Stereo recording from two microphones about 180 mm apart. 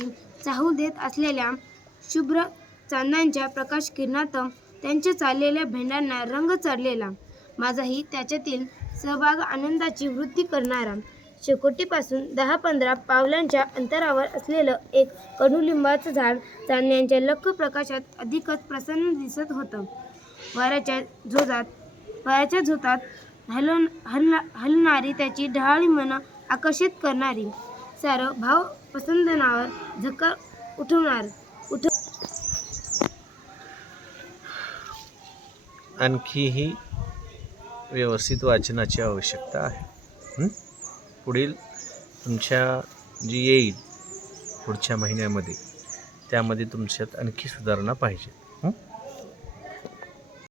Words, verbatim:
चाहू देत असलेल्या शुभ्र चांदण्यांच्या प्रकाश किरणात त्यांच्या चाललेल्या भेंड्यांना रंग चढलेला. माझाही त्याच्यातील सहभाग आनंदाची वृत्ती करणारा. शेकोटीपासून दहा पंधरा पावलांच्या अंतरावर असलेलं एक कडुलिंबाचं झाड चांदण्यांच्या लख्ख प्रकाशात अधिकच प्रसन्न दिसत होतं. वाऱ्याच्या झोतात वाऱ्याच्या झोतात हलवून हल हलणारी त्याची ढाळी मन आकर्षित करणारी, सारं भाव पसंदनावर झकार उठवणार उठ आणखीही व्यवस्थित वाचनाची आवश्यकता आहे. पुढील तुमच्या जी येईल पुढच्या महिन्यामध्ये त्यामध्ये तुमच्यात आणखी सुधारणा पाहिजे.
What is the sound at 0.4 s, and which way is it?
Speech, centre (ahead or behind).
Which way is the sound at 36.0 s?
10° right (ahead or behind).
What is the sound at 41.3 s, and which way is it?
Speech, 15° right (ahead or behind).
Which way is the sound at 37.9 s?
15° right (ahead or behind).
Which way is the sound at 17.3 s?
10° left (ahead or behind).